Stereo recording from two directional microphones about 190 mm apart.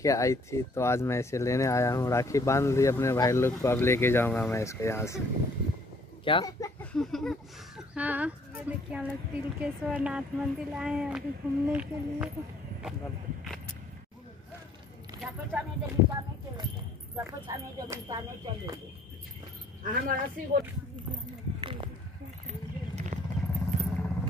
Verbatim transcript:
क्या आई थी तो आज मैं इसे लेने आया हूँ। राखी बांध दी अपने भाई लोग को, अब लेके जाऊँगा मैं इसको यहाँ से। क्या हाँ ये देखिए हम लोग तिलकेश्वर नाथ मंदिर आए हैं अभी घूमने के लिए। हमारा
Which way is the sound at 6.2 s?
25° left (ahead or behind).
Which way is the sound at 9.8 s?
5° right (ahead or behind).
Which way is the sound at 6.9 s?
Centre (ahead or behind).